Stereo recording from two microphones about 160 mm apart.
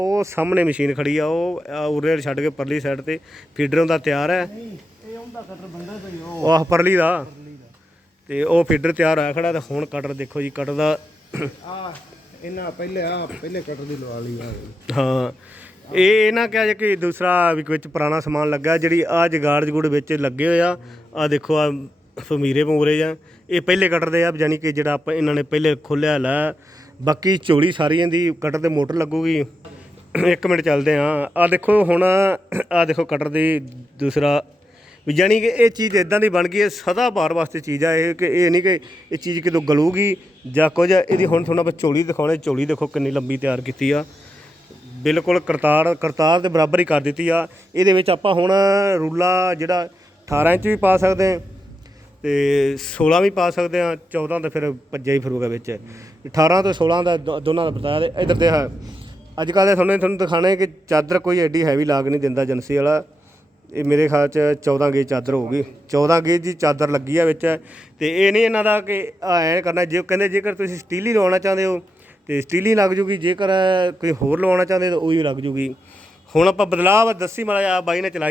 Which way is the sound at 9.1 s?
5° left (ahead or behind).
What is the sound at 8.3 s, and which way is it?
Speech, 10° right (ahead or behind).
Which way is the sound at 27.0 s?
25° right (ahead or behind).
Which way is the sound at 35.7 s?
25° right (ahead or behind).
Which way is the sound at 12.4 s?
75° left (ahead or behind).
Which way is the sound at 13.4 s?
75° left (ahead or behind).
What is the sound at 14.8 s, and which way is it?
Speech, centre (ahead or behind).